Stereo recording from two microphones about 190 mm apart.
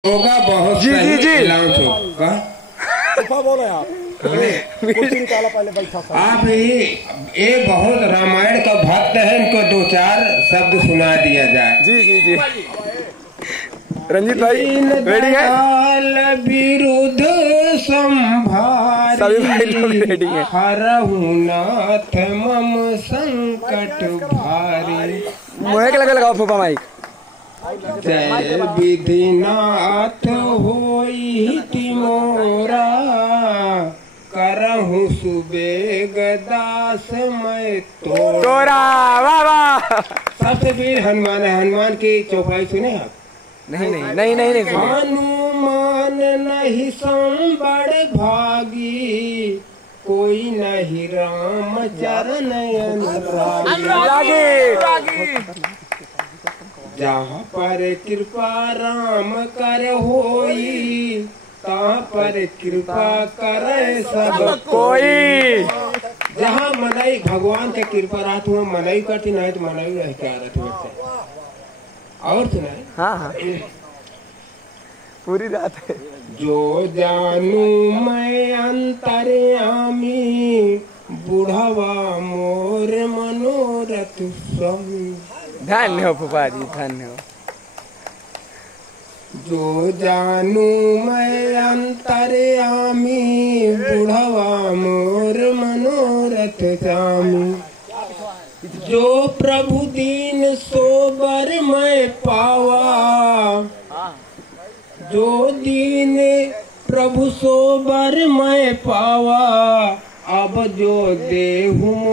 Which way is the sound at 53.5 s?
30° right (ahead or behind).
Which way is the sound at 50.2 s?
45° right (ahead or behind).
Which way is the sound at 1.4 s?
65° right (ahead or behind).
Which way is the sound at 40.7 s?
60° right (ahead or behind).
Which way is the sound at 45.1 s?
65° right (ahead or behind).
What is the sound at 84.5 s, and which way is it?
Speech, 50° right (ahead or behind).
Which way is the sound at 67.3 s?
50° right (ahead or behind).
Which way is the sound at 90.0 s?
50° right (ahead or behind).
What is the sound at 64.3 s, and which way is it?
Speech, 15° right (ahead or behind).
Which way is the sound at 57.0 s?
40° right (ahead or behind).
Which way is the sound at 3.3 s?
35° left (ahead or behind).